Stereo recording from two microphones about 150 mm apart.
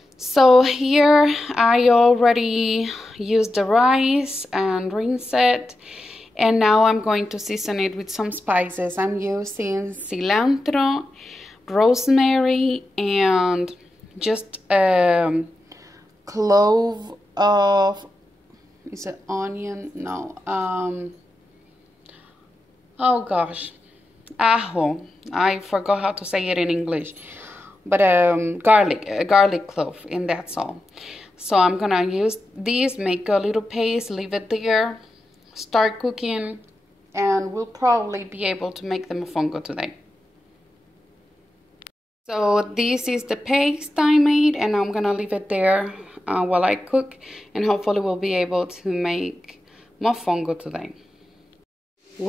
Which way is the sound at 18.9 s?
20° right (ahead or behind).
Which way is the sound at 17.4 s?
30° right (ahead or behind).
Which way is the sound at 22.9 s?
10° right (ahead or behind).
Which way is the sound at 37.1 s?
20° right (ahead or behind).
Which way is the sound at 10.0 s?
Centre (ahead or behind).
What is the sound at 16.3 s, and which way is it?
Speech, 25° right (ahead or behind).